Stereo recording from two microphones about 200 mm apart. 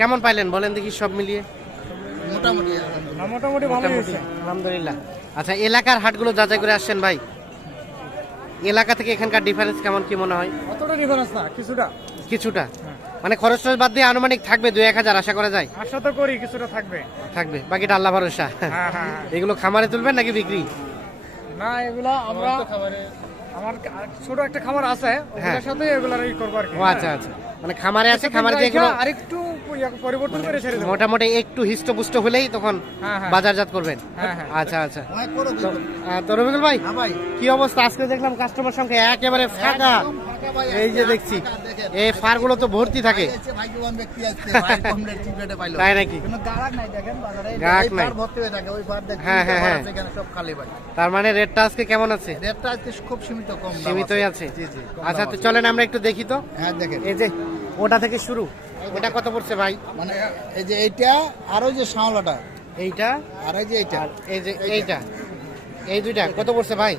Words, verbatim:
কেমন পাইলেন বলেন দেখি সব মিলিয়ে? মোটামুটি মোটামুটি ভালো হয়েছে আলহামদুলিল্লাহ। আচ্ছা, এলাকার হাটগুলো যাচাই করে আসছেন ভাই, এলাকা থেকে এখানকার ডিফারেন্স কেমন কি মনে হয়? অতটা ডিফারেন্স না, কিছুটা কিছুটা মানে খরচ টরচ বাদ দিয়ে আনুমানিক থাকবে দুই এক হাজার আশা করা যায়? আশা তো করি কিছুটা থাকবে থাকবে বাকিটা আল্লাহ ভরসা। এগুলো খামারে তুলবেন নাকি বিক্রি? না, এগুলো আমরা আমার ছোট একটা খামার আছে, ওটার সাথে এগুলারই করব আর কি। ও আচ্ছা আচ্ছা, মানে খামারে আছে, খামারে দিয়ে এগুলো আরেকটু পরিবর্তন করে ছেড়ে দেব, মোটামুটি একটু হিষ্টপুষ্ট হলেই তখন বাজারজাত করবেন। আচ্ছা আচ্ছা, তো রবিকুল ভাই কি অবস্থা? আজকে দেখলাম কাস্টমার সংখ্যা একেবারে ফাঁকা, এই যে দেখছি এই ফার গুলো তো ভর্তি থাকে। তাই নাকি? হ্যাঁ হ্যাঁ হ্যাঁ, তার মানে রেটটা আজকে কেমন আছে? রেটটা আজকে খুব সীমিত, কম সীমিতই আছে। আচ্ছা, তো চলেন আমরা একটু দেখি তো। হ্যাঁ দেখেন, এই যে ওটা থেকে শুরু, ওটা কত পড়ছে ভাই? মানে এই যে এইটা আর ওই যে শাওলাটা, এইটা আর এই যে এইটা, এই যে এইটা, এই দুইটা কত পড়ছে ভাই?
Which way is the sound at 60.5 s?
45° right (ahead or behind).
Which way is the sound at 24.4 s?
Centre (ahead or behind).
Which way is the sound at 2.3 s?
60° right (ahead or behind).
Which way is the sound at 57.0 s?
15° left (ahead or behind).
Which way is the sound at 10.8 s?
30° right (ahead or behind).